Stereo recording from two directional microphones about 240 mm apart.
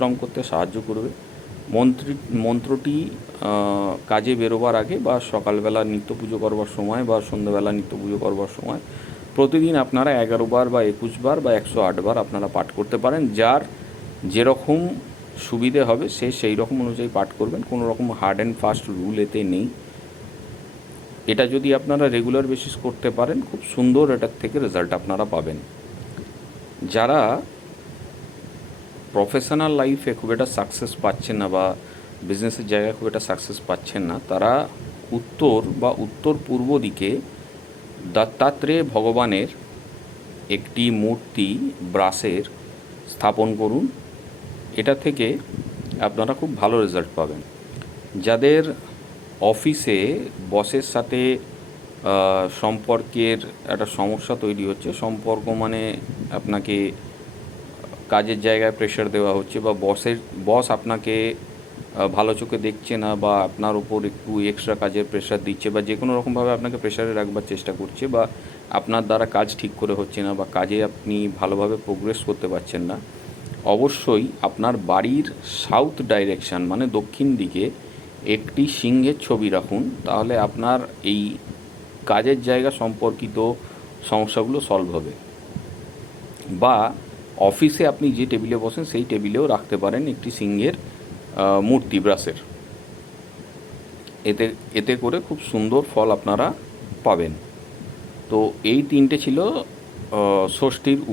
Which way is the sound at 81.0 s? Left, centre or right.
Centre.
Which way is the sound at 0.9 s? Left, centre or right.
Centre.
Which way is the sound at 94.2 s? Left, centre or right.
Centre.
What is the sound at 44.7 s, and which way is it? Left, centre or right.
A man's voice, centre.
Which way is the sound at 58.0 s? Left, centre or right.
Centre.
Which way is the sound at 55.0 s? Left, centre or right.
Centre.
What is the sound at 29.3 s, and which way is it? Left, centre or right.
A man's voice, centre.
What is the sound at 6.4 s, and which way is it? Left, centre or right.
Speech, centre.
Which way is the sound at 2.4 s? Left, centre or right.
Centre.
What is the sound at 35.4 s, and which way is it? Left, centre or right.
Speech, centre.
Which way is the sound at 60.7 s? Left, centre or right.
Centre.